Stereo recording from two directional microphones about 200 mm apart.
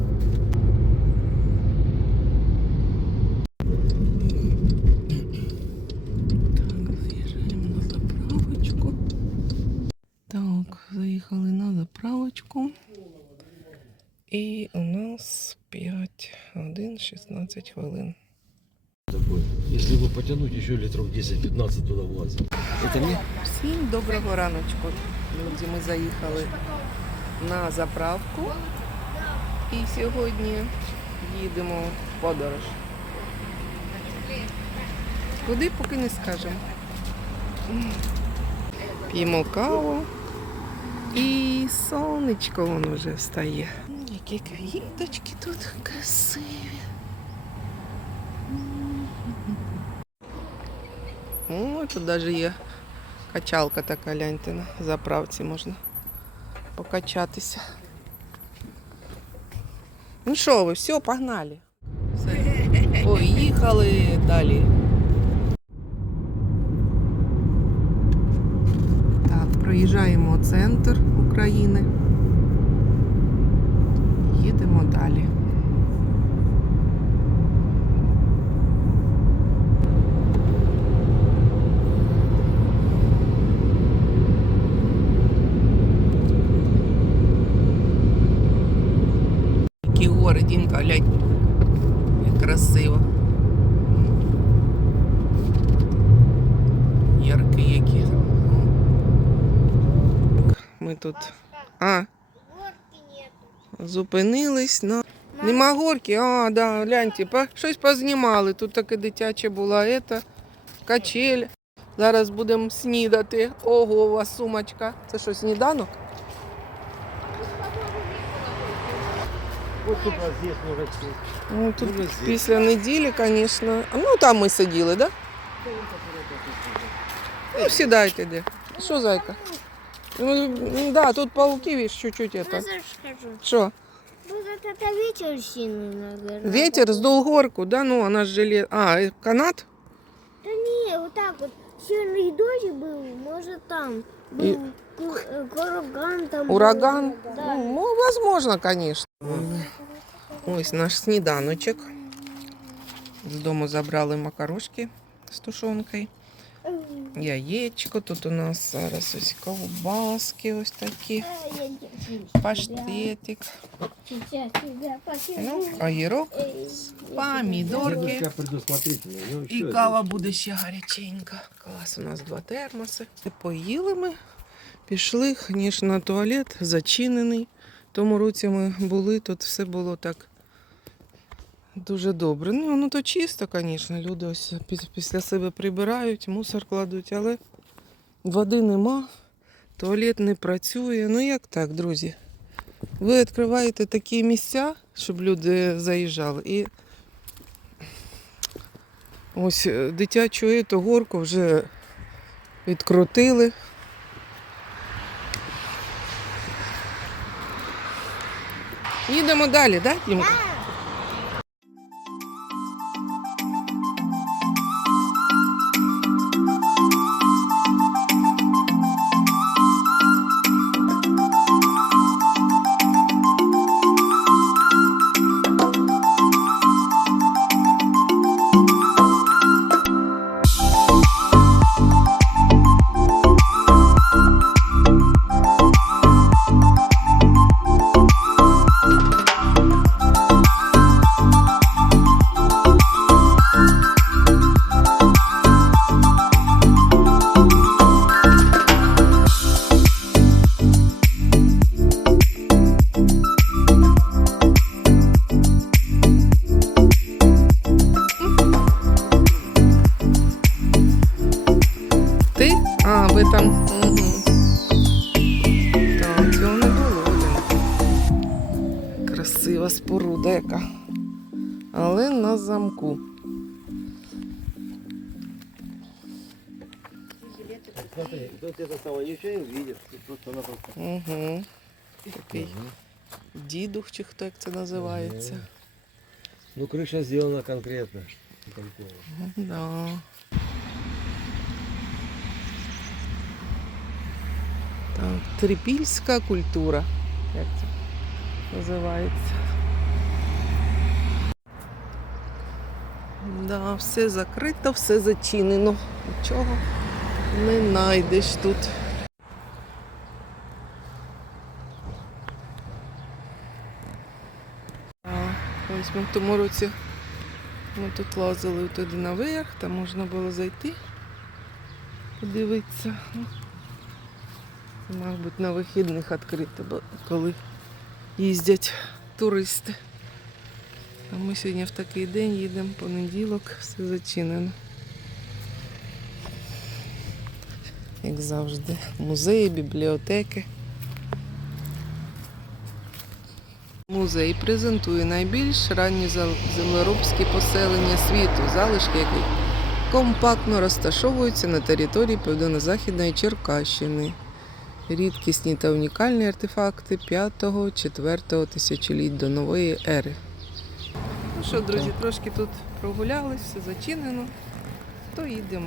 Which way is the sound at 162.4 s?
5° left (ahead or behind).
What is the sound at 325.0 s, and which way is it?
Speech, centre (ahead or behind).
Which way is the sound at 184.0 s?
30° left (ahead or behind).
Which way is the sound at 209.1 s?
25° left (ahead or behind).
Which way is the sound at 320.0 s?
5° left (ahead or behind).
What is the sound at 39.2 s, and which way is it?
Speech, 5° left (ahead or behind).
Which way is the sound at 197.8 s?
5° left (ahead or behind).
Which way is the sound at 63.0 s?
Centre (ahead or behind).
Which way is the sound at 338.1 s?
10° right (ahead or behind).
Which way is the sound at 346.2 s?
50° left (ahead or behind).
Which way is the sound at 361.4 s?
Centre (ahead or behind).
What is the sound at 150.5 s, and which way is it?
Speech, 5° left (ahead or behind).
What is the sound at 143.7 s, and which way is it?
Speech, 20° left (ahead or behind).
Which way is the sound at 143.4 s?
5° right (ahead or behind).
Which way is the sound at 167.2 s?
5° right (ahead or behind).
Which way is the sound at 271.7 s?
Centre (ahead or behind).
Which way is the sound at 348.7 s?
25° left (ahead or behind).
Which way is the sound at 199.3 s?
15° left (ahead or behind).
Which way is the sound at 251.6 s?
Centre (ahead or behind).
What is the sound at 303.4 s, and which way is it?
Speech, centre (ahead or behind).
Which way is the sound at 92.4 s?
Centre (ahead or behind).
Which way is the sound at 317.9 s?
Centre (ahead or behind).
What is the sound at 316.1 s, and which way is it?
Speech, 5° left (ahead or behind).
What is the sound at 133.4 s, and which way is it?
Speech, 10° left (ahead or behind).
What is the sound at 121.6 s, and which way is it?
Speech, 20° left (ahead or behind).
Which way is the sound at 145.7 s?
15° left (ahead or behind).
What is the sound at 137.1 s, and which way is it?
Speech, 15° left (ahead or behind).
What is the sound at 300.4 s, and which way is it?
Vehicle, 60° left (ahead or behind).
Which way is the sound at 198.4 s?
15° left (ahead or behind).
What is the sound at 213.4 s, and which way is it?
Music, centre (ahead or behind).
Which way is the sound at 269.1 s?
10° left (ahead or behind).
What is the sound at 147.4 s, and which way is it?
Speech, centre (ahead or behind).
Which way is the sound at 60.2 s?
5° left (ahead or behind).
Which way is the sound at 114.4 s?
Centre (ahead or behind).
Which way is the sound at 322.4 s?
5° left (ahead or behind).